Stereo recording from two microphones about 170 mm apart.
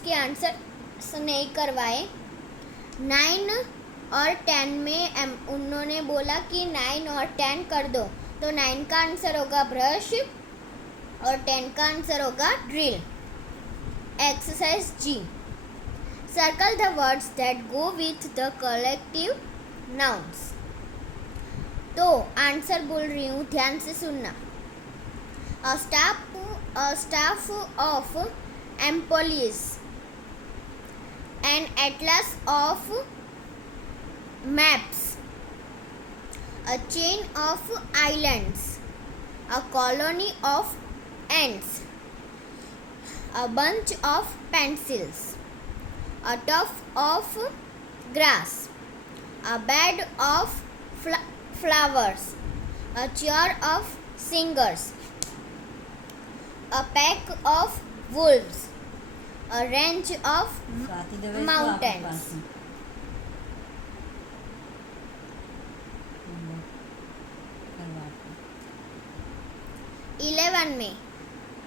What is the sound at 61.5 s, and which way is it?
A woman's voice, 50° left (ahead or behind).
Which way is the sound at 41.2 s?
50° left (ahead or behind).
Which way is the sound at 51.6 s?
10° left (ahead or behind).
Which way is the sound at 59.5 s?
5° left (ahead or behind).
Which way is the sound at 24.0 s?
10° left (ahead or behind).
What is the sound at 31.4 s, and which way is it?
A child's voice, 10° left (ahead or behind).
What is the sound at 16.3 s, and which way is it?
Child singing, 10° left (ahead or behind).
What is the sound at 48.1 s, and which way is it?
A woman's voice, 5° left (ahead or behind).